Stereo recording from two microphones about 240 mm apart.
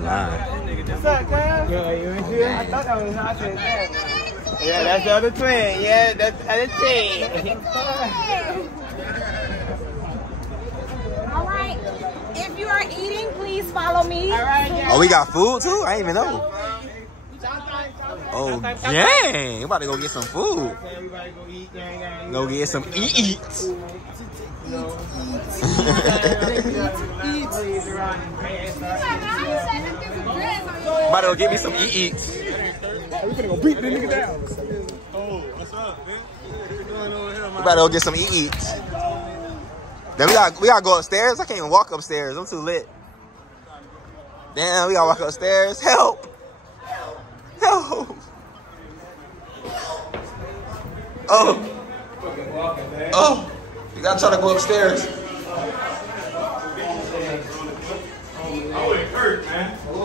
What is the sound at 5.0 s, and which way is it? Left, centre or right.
Speech, centre.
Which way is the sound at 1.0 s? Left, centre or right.
Centre.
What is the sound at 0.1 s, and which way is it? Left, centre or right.
Speech, centre.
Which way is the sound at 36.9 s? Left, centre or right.
Centre.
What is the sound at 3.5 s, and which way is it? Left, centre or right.
Speech, left.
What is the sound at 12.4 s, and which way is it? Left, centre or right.
A woman's voice, centre.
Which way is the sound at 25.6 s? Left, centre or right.
Left.